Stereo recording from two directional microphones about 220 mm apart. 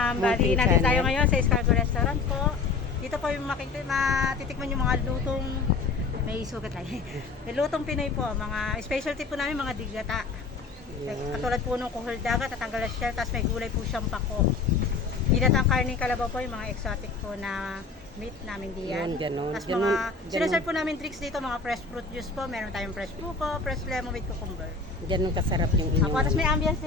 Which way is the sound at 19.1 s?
20° right (ahead or behind).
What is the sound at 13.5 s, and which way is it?
Speech, centre (ahead or behind).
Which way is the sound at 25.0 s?
20° right (ahead or behind).